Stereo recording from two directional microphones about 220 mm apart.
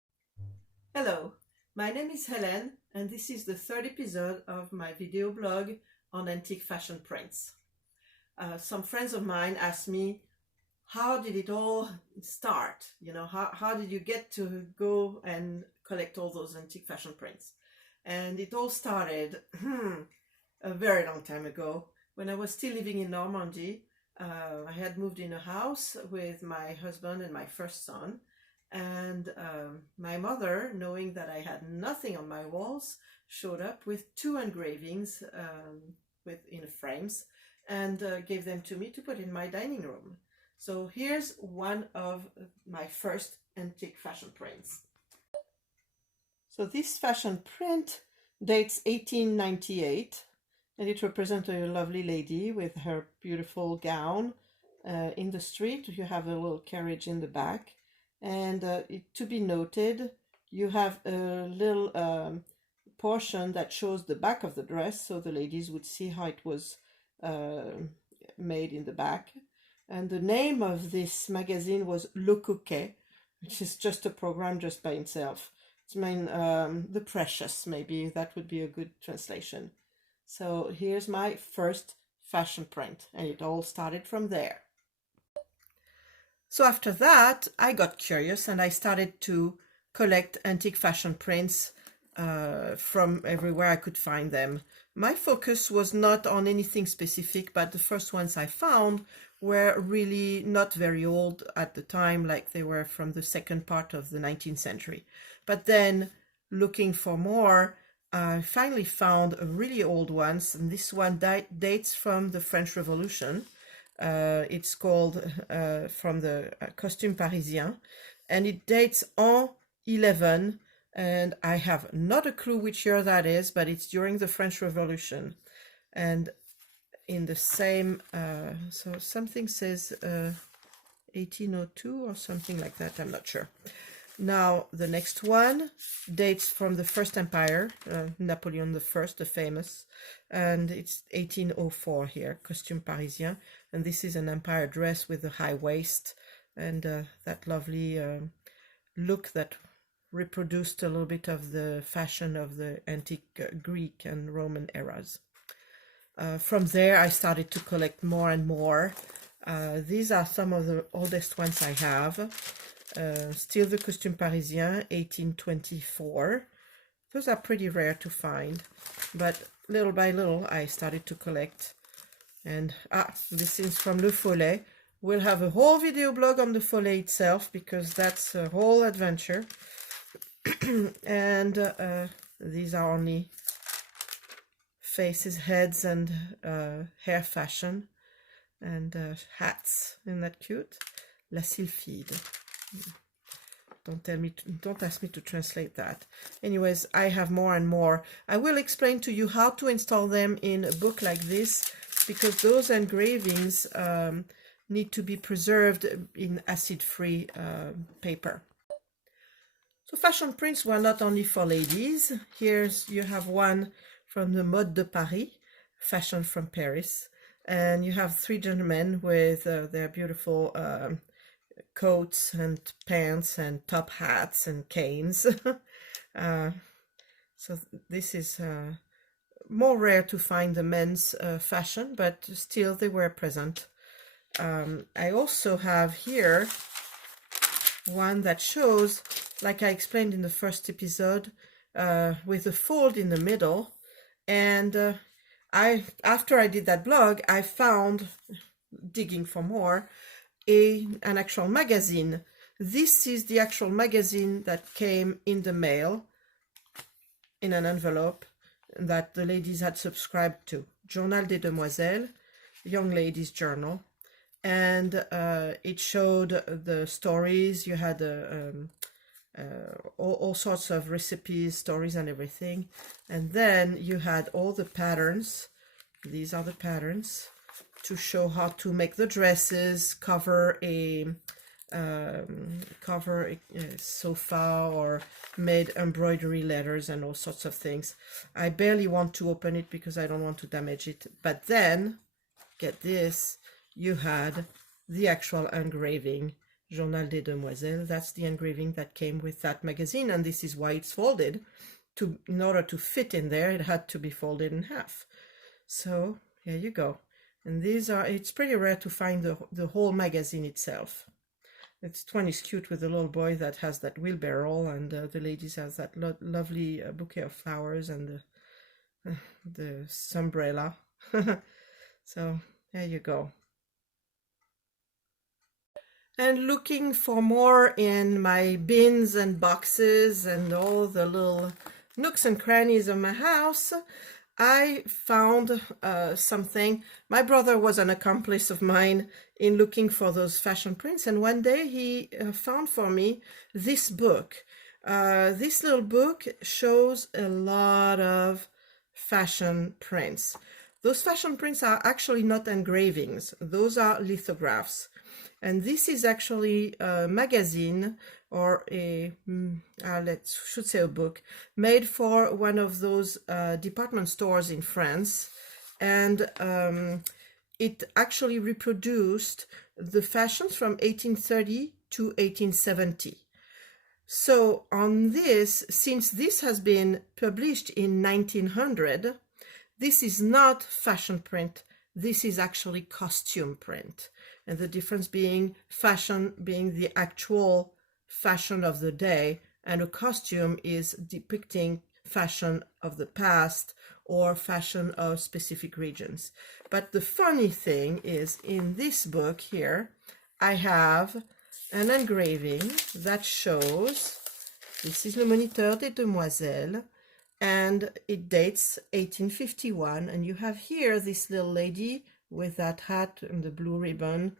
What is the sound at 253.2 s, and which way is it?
Speech, 50° right (ahead or behind).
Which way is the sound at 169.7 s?
50° right (ahead or behind).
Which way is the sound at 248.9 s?
50° right (ahead or behind).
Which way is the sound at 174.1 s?
50° right (ahead or behind).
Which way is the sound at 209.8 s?
50° right (ahead or behind).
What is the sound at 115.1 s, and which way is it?
Speech, 50° right (ahead or behind).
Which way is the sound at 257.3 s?
50° right (ahead or behind).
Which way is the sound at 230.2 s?
50° right (ahead or behind).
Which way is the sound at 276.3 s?
50° right (ahead or behind).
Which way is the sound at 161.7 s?
50° right (ahead or behind).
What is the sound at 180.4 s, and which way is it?
A man's voice, 50° right (ahead or behind).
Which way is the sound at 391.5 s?
50° right (ahead or behind).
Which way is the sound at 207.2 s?
50° right (ahead or behind).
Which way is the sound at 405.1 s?
45° right (ahead or behind).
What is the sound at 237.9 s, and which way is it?
Speech, 50° right (ahead or behind).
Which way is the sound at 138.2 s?
45° right (ahead or behind).